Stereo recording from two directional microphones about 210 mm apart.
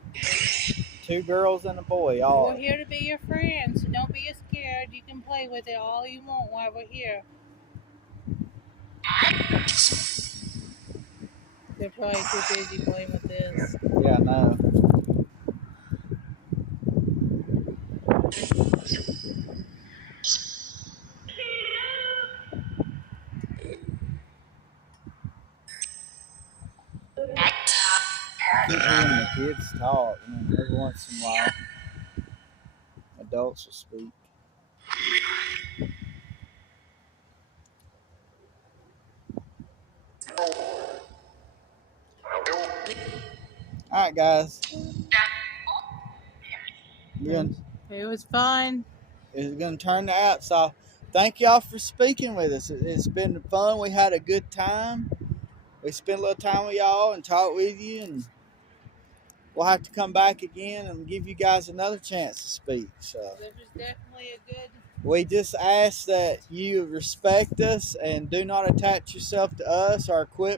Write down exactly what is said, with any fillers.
Two girls and a boy. All. We're here to be your friends, so don't be scared. You can play with it all you want while we're here. They're probably too busy playing with this. Yeah, I know. Keep hearing the kids talk, and every once in a while, adults will speak. Alright, guys. Gonna, it was fun. It's going to turn out. So, thank y'all for speaking with us. It's been fun. We had a good time. We spent a little time with y'all and talked with you, and we'll have to come back again and give you guys another chance to speak. So this was definitely a good. We just ask that you respect us and do not attach yourself to us or equipment.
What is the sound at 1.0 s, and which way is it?
Speech, 30° right (ahead or behind).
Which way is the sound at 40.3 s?
50° right (ahead or behind).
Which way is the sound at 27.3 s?
55° right (ahead or behind).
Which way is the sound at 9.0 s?
55° right (ahead or behind).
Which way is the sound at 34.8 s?
50° right (ahead or behind).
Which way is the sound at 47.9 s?
15° left (ahead or behind).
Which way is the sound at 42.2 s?
50° right (ahead or behind).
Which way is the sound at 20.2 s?
40° right (ahead or behind).